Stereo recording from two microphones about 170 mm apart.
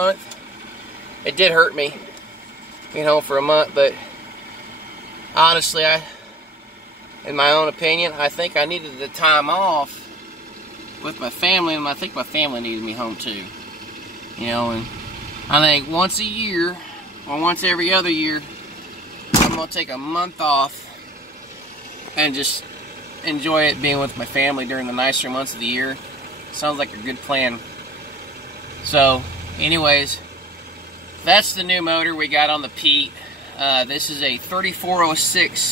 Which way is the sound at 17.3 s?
10° left (ahead or behind).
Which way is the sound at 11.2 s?
5° right (ahead or behind).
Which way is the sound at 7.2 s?
Centre (ahead or behind).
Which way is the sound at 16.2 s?
35° left (ahead or behind).